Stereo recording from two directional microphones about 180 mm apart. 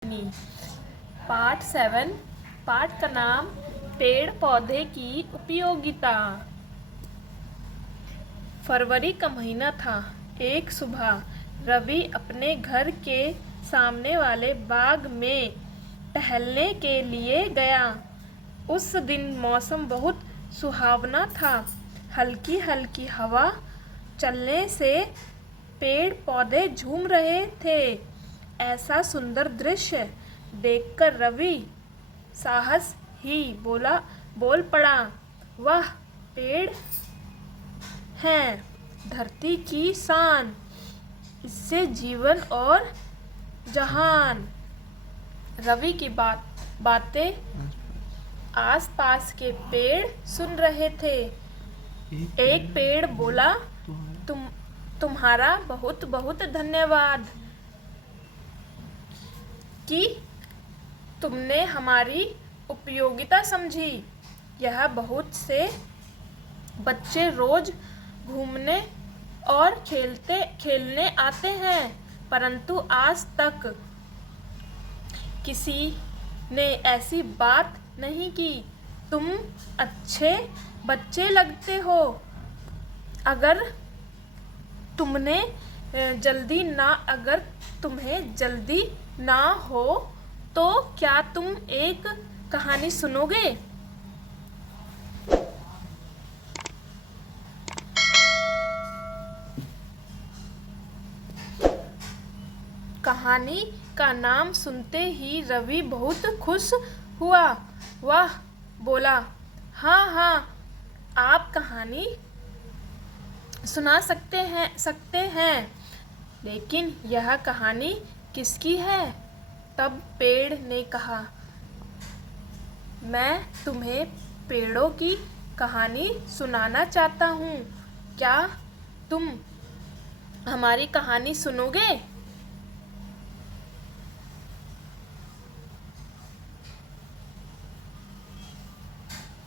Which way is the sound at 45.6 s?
20° right (ahead or behind).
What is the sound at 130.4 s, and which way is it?
A woman's voice, 25° right (ahead or behind).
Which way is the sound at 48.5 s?
20° right (ahead or behind).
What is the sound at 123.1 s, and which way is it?
A woman's voice, 15° right (ahead or behind).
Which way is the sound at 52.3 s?
20° right (ahead or behind).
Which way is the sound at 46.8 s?
25° right (ahead or behind).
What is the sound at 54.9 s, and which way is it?
A woman's voice, 20° right (ahead or behind).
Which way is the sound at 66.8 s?
20° right (ahead or behind).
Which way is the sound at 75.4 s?
25° right (ahead or behind).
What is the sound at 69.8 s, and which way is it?
A woman's voice, 20° right (ahead or behind).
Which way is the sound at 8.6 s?
20° right (ahead or behind).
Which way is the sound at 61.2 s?
20° right (ahead or behind).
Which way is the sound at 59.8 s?
20° right (ahead or behind).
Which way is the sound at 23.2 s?
20° right (ahead or behind).